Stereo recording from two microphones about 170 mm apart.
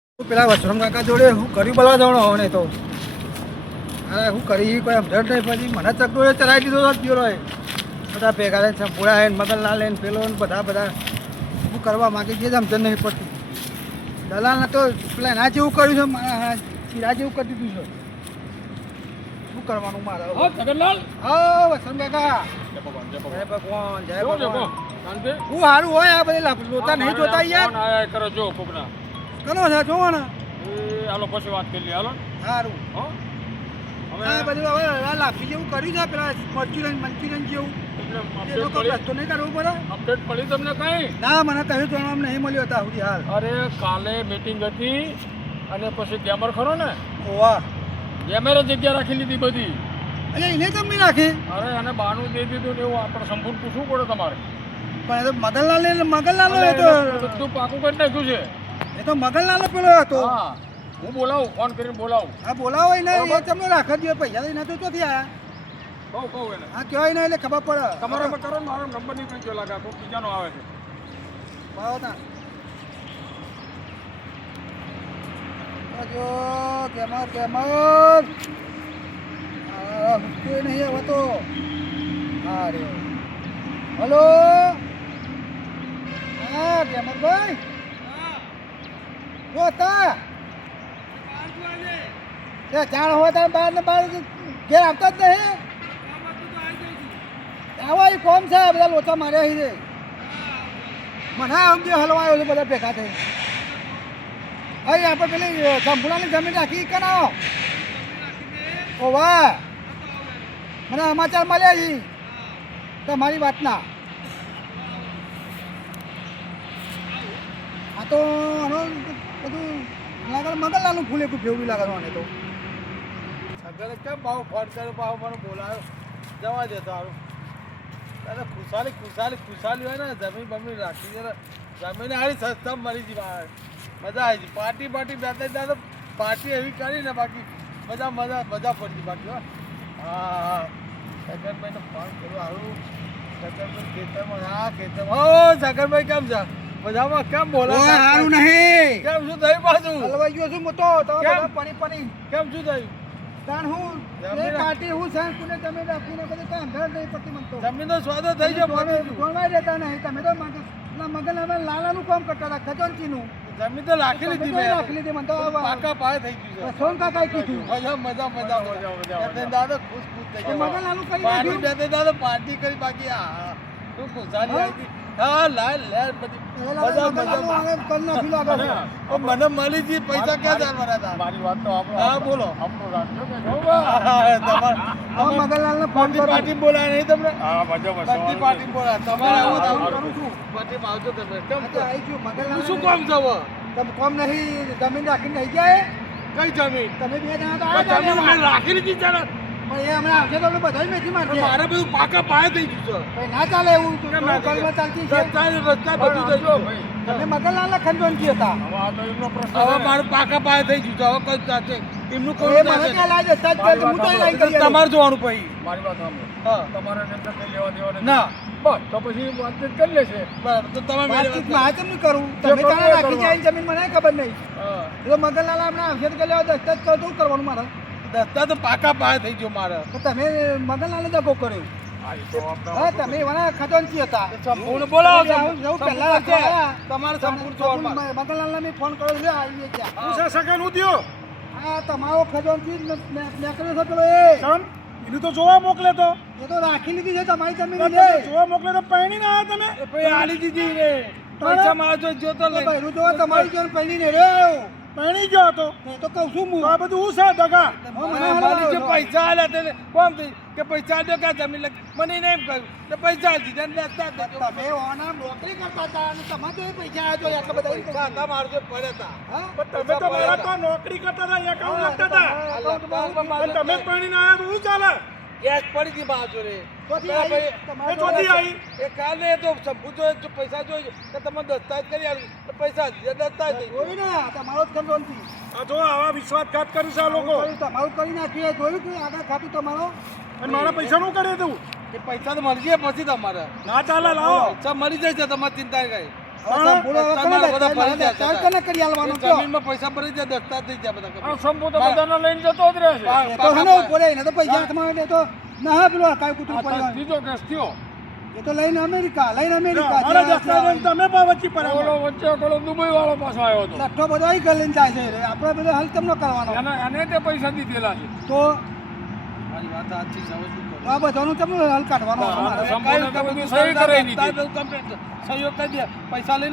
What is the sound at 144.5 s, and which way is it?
A man's voice, 25° right (ahead or behind).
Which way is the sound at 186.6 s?
25° right (ahead or behind).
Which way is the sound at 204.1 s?
20° right (ahead or behind).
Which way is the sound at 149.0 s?
25° right (ahead or behind).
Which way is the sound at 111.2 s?
25° right (ahead or behind).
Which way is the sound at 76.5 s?
30° right (ahead or behind).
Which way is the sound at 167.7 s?
25° right (ahead or behind).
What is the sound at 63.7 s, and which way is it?
Speech, 15° right (ahead or behind).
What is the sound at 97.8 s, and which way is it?
Speech, 30° right (ahead or behind).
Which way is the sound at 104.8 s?
20° right (ahead or behind).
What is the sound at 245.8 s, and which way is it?
Speech, 20° right (ahead or behind).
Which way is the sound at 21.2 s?
5° right (ahead or behind).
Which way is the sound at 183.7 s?
Centre (ahead or behind).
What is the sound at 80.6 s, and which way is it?
Speech, 35° right (ahead or behind).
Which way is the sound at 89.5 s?
25° right (ahead or behind).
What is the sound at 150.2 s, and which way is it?
Speech, 55° right (ahead or behind).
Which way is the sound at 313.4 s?
15° right (ahead or behind).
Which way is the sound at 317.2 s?
15° right (ahead or behind).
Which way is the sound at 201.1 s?
35° right (ahead or behind).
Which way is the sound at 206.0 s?
5° right (ahead or behind).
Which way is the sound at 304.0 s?
40° right (ahead or behind).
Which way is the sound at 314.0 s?
40° right (ahead or behind).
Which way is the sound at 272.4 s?
20° right (ahead or behind).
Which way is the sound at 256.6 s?
30° right (ahead or behind).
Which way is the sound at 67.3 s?
20° right (ahead or behind).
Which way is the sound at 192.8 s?
30° right (ahead or behind).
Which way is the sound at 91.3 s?
90° right.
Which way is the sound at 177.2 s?
15° right (ahead or behind).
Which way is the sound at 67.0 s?
40° right (ahead or behind).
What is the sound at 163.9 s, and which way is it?
Speech, 20° right (ahead or behind).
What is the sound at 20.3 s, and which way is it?
Speech, 45° left (ahead or behind).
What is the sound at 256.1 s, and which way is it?
Speech, 45° right (ahead or behind).